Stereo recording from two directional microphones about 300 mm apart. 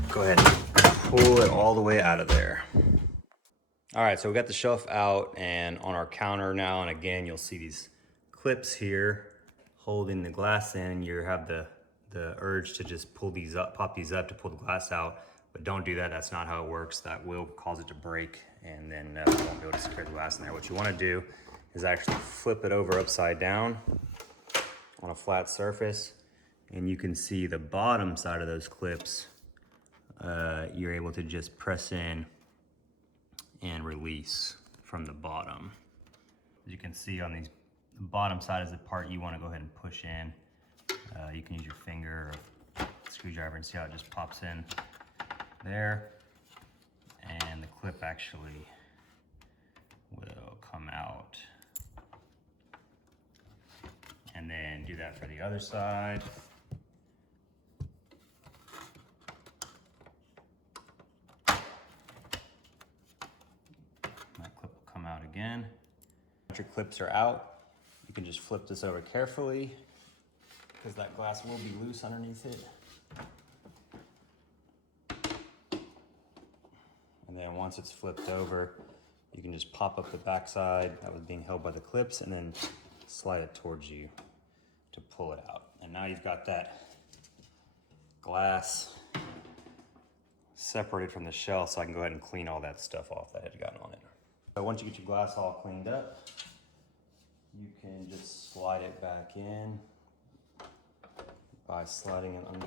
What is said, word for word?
Go ahead and pull it all the way out of there. All right, so we got the shelf out and on our counter now. And again, you'll see these clips here holding the glass in. You have the, the urge to just pull these up, pop these up to pull the glass out, but don't do that. That's not how it works. That will cause it to break, and then uh, you won't be able to secure the glass in there. What you wanna do is actually flip it over upside down on a flat surface, and you can see the bottom side of those clips. Uh, you're able to just press in and release from the bottom. As you can see on these, the bottom side is the part you want to go ahead and push in. Uh, you can use your finger or screwdriver and see how it just pops in there. And the clip actually will come out. And then do that for the other side. Again. Once your clips are out, you can just flip this over carefully because that glass will be loose underneath it. And then once it's flipped over, you can just pop up the back side that was being held by the clips and then slide it towards you to pull it out. And now you've got that glass separated from the shell, so I can go ahead and clean all that stuff off that had gotten on it. So once you get your glass all cleaned up, you can just slide it back in by sliding it under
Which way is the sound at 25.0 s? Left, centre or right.
Centre.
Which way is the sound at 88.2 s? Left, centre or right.
Centre.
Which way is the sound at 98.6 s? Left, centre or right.
Centre.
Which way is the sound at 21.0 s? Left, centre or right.
Centre.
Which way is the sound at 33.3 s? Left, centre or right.
Centre.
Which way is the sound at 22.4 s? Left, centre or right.
Centre.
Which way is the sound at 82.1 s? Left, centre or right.
Centre.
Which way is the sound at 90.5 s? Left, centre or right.
Centre.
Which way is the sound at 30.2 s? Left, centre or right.
Centre.